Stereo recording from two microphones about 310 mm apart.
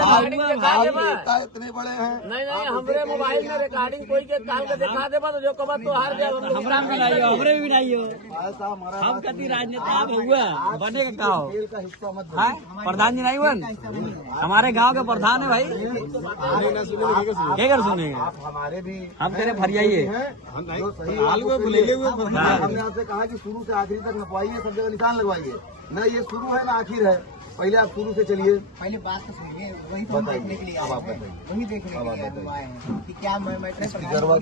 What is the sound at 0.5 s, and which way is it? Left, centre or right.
A man's voice, centre.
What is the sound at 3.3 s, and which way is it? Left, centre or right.
A man's voice, centre.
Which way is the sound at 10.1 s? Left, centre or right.
Centre.